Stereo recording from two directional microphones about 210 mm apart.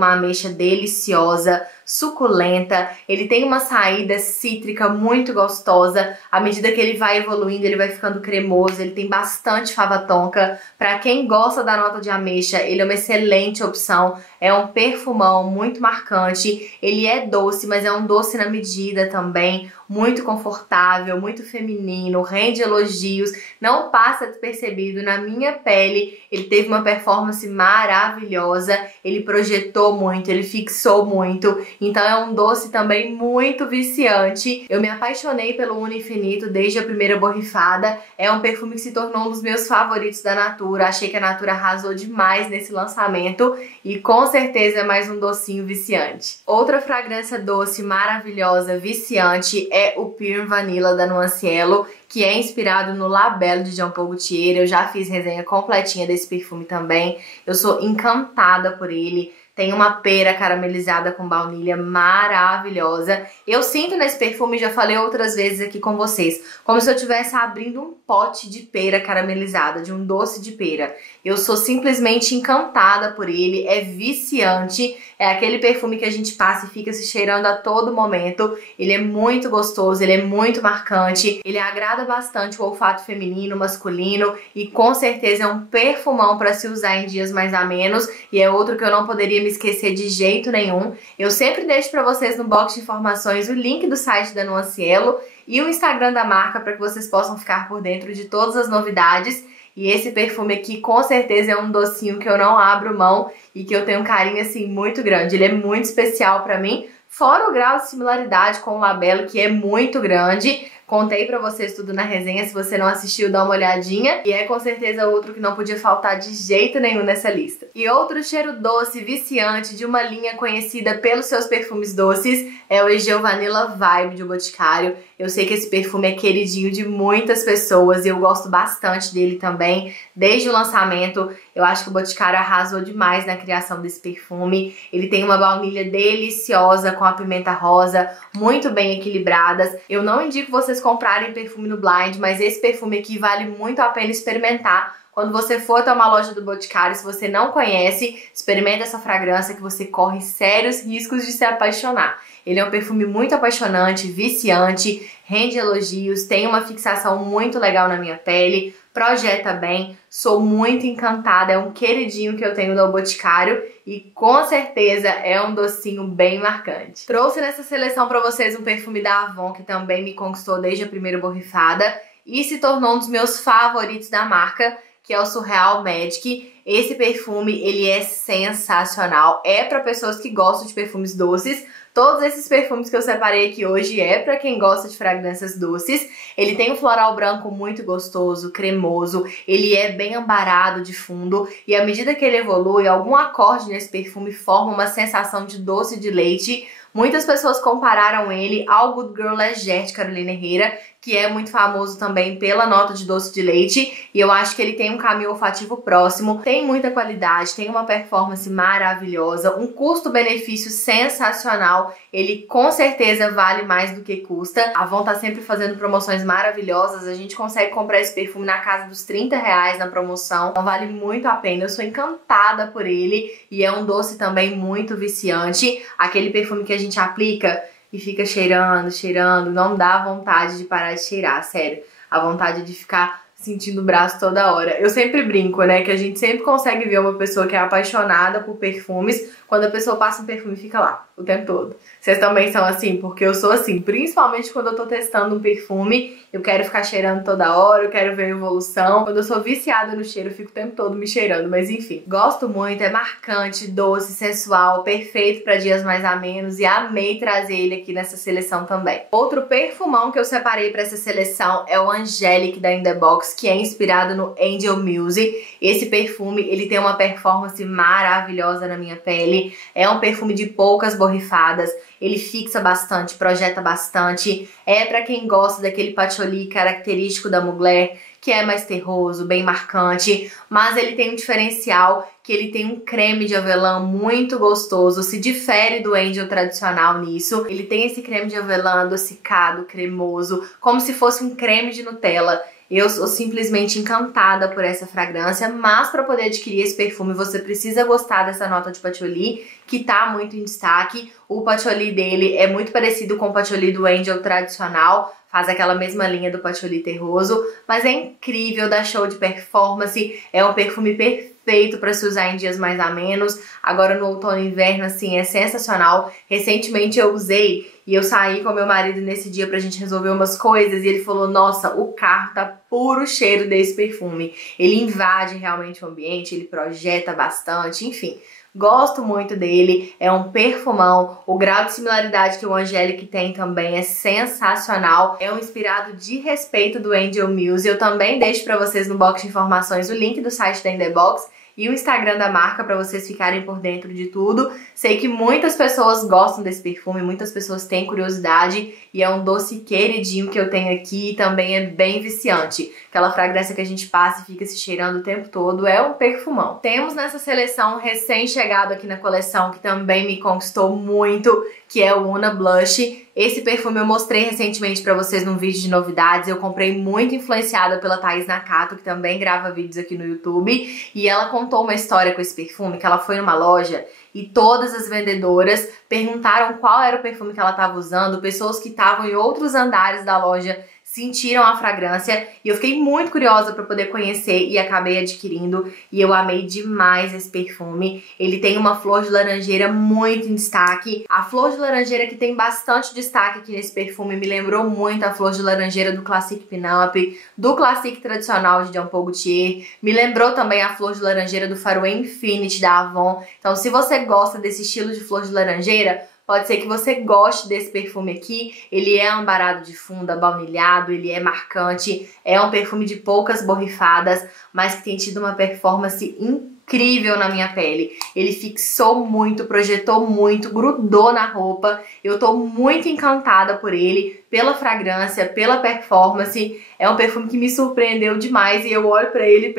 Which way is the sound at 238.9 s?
5° left (ahead or behind).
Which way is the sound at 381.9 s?
5° left (ahead or behind).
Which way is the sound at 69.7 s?
20° left (ahead or behind).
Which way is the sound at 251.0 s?
5° left (ahead or behind).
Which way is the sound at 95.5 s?
5° left (ahead or behind).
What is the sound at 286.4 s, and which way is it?
A woman's voice, 5° left (ahead or behind).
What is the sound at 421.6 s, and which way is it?
Speech, 5° left (ahead or behind).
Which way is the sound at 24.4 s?
5° left (ahead or behind).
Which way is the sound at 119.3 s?
5° left (ahead or behind).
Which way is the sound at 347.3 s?
5° left (ahead or behind).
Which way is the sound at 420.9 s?
5° left (ahead or behind).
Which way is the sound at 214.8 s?
5° left (ahead or behind).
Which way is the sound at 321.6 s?
20° left (ahead or behind).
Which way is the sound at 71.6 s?
5° left (ahead or behind).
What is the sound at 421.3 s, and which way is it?
Speech, 20° left (ahead or behind).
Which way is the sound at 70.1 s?
5° left (ahead or behind).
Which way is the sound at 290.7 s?
5° left (ahead or behind).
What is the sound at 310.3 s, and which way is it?
A woman's voice, 5° left (ahead or behind).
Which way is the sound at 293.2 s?
5° left (ahead or behind).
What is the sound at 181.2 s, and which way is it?
Speech, 20° left (ahead or behind).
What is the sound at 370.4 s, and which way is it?
Speech, 5° left (ahead or behind).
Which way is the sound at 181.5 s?
5° left (ahead or behind).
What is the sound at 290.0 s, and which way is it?
Speech, 20° left (ahead or behind).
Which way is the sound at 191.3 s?
5° left (ahead or behind).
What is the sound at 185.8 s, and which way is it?
A woman's voice, 5° left (ahead or behind).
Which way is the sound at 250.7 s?
25° left (ahead or behind).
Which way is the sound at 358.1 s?
5° left (ahead or behind).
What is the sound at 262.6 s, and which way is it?
A woman's voice, 5° left (ahead or behind).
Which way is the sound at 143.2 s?
5° left (ahead or behind).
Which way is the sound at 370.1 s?
20° left (ahead or behind).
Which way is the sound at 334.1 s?
5° left (ahead or behind).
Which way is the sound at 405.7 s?
5° left (ahead or behind).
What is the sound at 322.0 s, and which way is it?
A woman's voice, 5° left (ahead or behind).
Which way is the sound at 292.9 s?
20° left (ahead or behind).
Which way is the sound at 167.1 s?
5° left (ahead or behind).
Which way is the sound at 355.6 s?
5° left (ahead or behind).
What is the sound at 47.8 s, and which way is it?
Speech, 5° left (ahead or behind).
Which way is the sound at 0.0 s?
5° left (ahead or behind).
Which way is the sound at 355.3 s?
25° left (ahead or behind).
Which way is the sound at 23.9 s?
5° left (ahead or behind).